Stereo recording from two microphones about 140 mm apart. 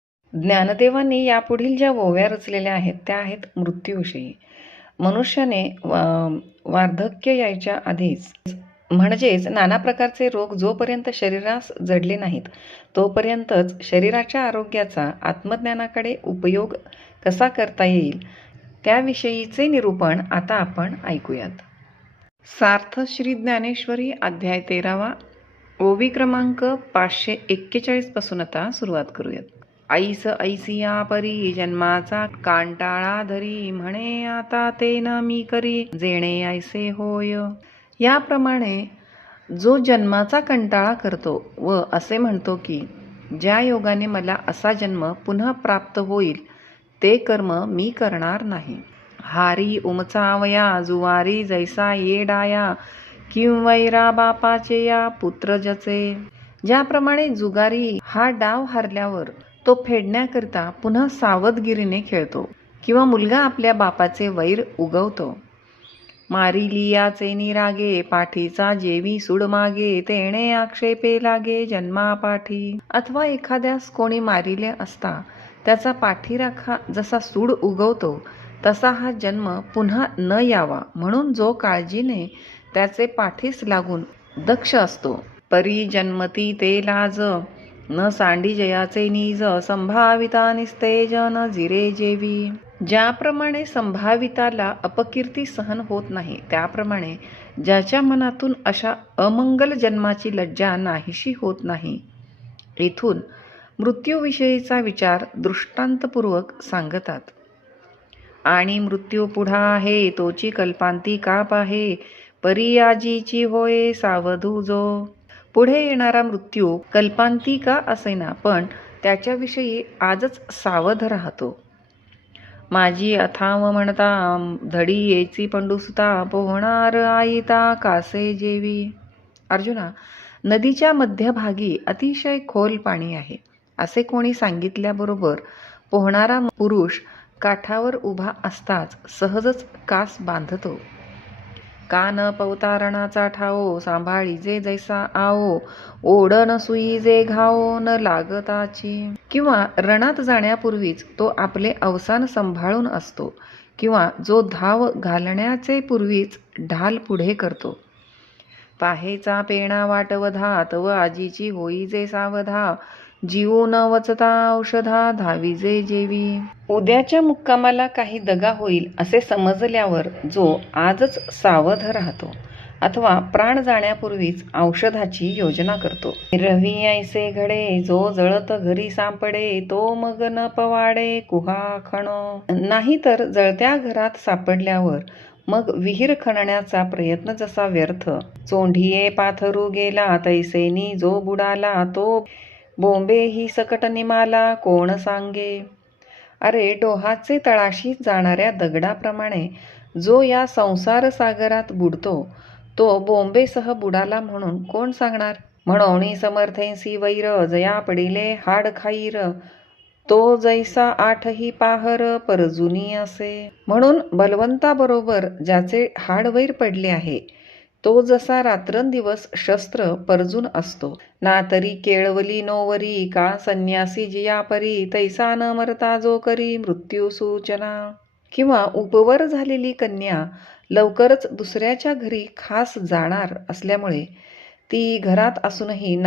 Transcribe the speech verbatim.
ज्ञानदेवांनी यापुढील ज्या ओव्या रचलेल्या आहेत त्या आहेत मृत्यूविषयी. मनुष्याने वार्धक्य यायच्या आधीच म्हणजेच नाना प्रकारचे रोग जोपर्यंत शरीरास जडले नाहीत तोपर्यंतच शरीराच्या आरोग्याचा आत्मज्ञानाकडे उपयोग कसा करता येईल त्याविषयीचे निरूपण आता आपण ऐकूयात. सार्थ श्री ज्ञानेश्वरी अध्याय तेरावा, ओवी क्रमांक पाचशे एक्केचाळीस पासून आता सुरुवात करूयात. ऐस ऐसिया परी जन्माचा कांटाळा धरी, म्हणे आता ते न मी करी जेणे ऐसे होय. याप्रमाणे जो जन्माचा कंटाळा करतो व असे म्हणतो की ज्या योगाने मला असा जन्म पुन्हा प्राप्त होईल ते कर्म मी करणार नाही. हारी उमचावया जुवारी जैसा ये डाया, किंवैरा बापाचे या पुत्र जचे. ज्याप्रमाणे जुगारी हा डाव हरल्यावर तो फेडण्याकरिता पुन्हा सावधगिरीने खेळतो किंवा मुलगा आपल्या बापाचे वैर उगवतो. मारिलियाचे निरागे पाठीचा जेवी सुड मागे, तेणे आक्षेपे लागे जन्मा पाठी. अथवा एखाद्यास कोणी मारिले असता त्याचा पाठीराखा जसा सूड उगवतो तसा हा जन्म पुन्हा न यावा म्हणून जो काळजीने त्याचे पाठीस लागून दक्ष असतो. परी जन्मती ते लाज, न सांडी जयाचे नीज, संभाविता निस्तेज न जिरे जेवी. ज्याप्रमाणे संभाविताला अपकीर्ती सहन होत नाही त्याप्रमाणे ज्याच्या मनातून अशा अमंगल जन्माची लज्जा नाहीशी होत नाही. येथून मृत्यूविषयीचा विचार दृष्टांतपूर्वक सांगतात. आणि मृत्यू पुढा आहे तोची कल्पांती काप आहे, परी आजीची होय सावधू जो. पुढे येणारा मृत्यू कल्पांती का असेना पण त्याच्याविषयी आजच सावध राहतो. माझी अथाव म्हणता धडी येची पंडुसुता, पोहणार आईता कासे जेवी. अर्जुना, नदीच्या मध्यभागी अतिशय खोल पाणी आहे असे कोणी सांगितल्याबरोबर पोहणारा पुरुष काठावर उभा असताच सहजच कास बांधतो. कान पवतारणाचा ठाओ, सांभाळीजे जैसा आओ, ओढ न सुई जे घाओ न लागताची. किंवा रणात जाण्यापूर्वीच तो आपले अवसान सांभाळून असतो किंवा जो धाव घालण्याचे पूर्वीच ढाल पुढे करतो. पाहेचा पेणा वाटवधा, तव आजीची होई जे सावधा, जीवो न वचता औषधा धावीजे जेवी. उद्याच्या मुक्कामाला काही दगा होईल असे समजल्यावर जो आजच सावध राहतो अथवा प्राण जाण्यापूर्वीच औषधाची योजना करतो. रवी ऐसे घडे जो जळत घरी सापडे, तो मग न पवाडे कुहा खण. नाही तर जळत्या घरात सापडल्यावर मग विहीर खणण्याचा प्रयत्न जसा व्यर्थ. चोंढिये पाथरू गेला तैसेनी जो बुडाला, तो बोंबे ही सकट निमाला कोण सांगे. अरे डोहाचे तळाशी जाणाऱ्या दगडाप्रमाणे जो या संसार सागरात बुडतो तो बोंबेसह बुडाला म्हणून कोण सांगणार. म्हणोनी समर्थेंसी वैर, जया पडिले हाड खाईर, तो जैसा आठही पाहर परजुनी असे. म्हणून बलवंताबरोबर ज्याचे हाडवैर पडले आहे तो जसा रात्रंदिवस शस्त्र परजून असतो. ना तरी केळवली नोवरी, का संन्यासी जियापरी, तैसा न मरता जो करी मृत्यू सूचना. किंवा उपवर झालेली कन्या लवकरच दुसऱ्याच्या घरी खास जाणार असल्यामुळे ती घरात असूनही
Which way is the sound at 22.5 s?
10° left (ahead or behind).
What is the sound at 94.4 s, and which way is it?
A woman's voice, 15° left (ahead or behind).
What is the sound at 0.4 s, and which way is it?
A woman's voice, 15° left (ahead or behind).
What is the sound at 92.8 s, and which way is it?
Speech, 10° left (ahead or behind).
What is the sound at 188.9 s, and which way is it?
A woman's voice, 15° left (ahead or behind).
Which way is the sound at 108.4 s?
10° left (ahead or behind).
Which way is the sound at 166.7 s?
10° left (ahead or behind).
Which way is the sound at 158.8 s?
20° left (ahead or behind).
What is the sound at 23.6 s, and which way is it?
A woman's voice, 5° left (ahead or behind).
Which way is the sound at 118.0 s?
15° left (ahead or behind).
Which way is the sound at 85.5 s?
15° left (ahead or behind).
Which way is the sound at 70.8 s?
20° left (ahead or behind).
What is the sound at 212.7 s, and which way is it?
Speech, 20° left (ahead or behind).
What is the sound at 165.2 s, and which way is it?
Speech, 25° left (ahead or behind).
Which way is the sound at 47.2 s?
20° left (ahead or behind).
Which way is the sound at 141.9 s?
20° left (ahead or behind).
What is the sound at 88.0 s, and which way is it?
Mantra, 20° left (ahead or behind).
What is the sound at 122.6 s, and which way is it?
A woman's voice, 10° left (ahead or behind).